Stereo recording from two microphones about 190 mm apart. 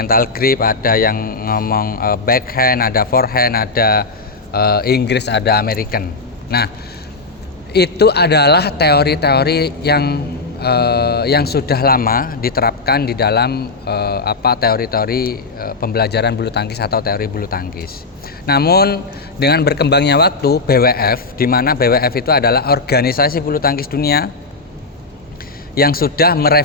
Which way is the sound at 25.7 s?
50° left (ahead or behind).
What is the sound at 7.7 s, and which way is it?
Speech, 60° left (ahead or behind).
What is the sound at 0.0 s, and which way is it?
A man's voice, 50° left (ahead or behind).